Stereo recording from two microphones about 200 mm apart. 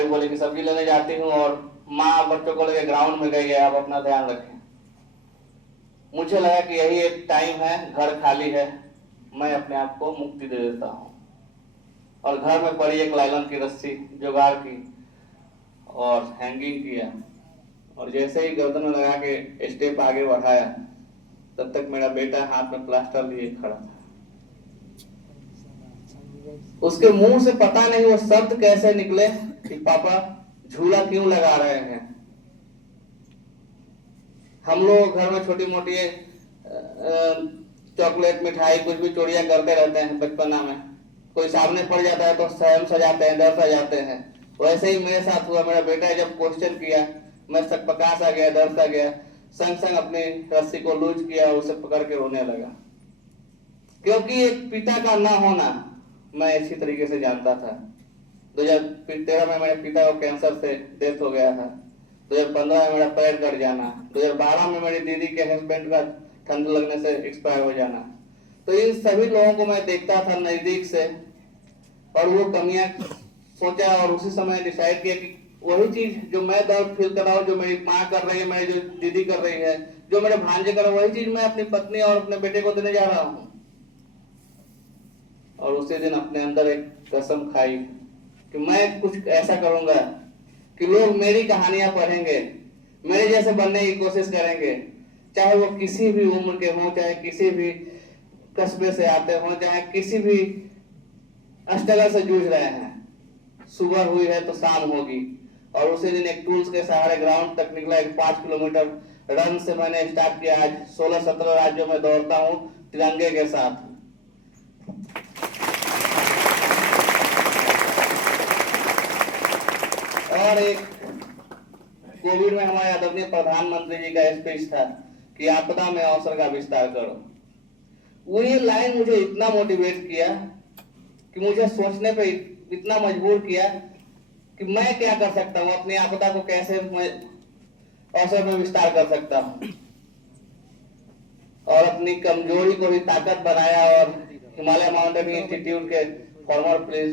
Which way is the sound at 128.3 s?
45° right (ahead or behind).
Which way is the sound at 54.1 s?
55° right (ahead or behind).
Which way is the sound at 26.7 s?
55° right (ahead or behind).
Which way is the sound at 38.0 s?
55° right (ahead or behind).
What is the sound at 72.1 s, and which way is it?
Speech, 50° right (ahead or behind).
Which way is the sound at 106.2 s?
50° right (ahead or behind).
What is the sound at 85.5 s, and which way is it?
A man's voice, 50° right (ahead or behind).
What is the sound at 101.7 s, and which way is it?
A man's voice, 45° right (ahead or behind).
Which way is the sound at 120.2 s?
15° right (ahead or behind).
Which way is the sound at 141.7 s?
45° right (ahead or behind).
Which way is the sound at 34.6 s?
55° right (ahead or behind).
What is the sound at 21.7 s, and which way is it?
A man's voice, 55° right (ahead or behind).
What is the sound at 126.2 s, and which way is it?
Speech, 45° right (ahead or behind).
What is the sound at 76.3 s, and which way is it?
Speech, 50° right (ahead or behind).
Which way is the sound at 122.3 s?
45° right (ahead or behind).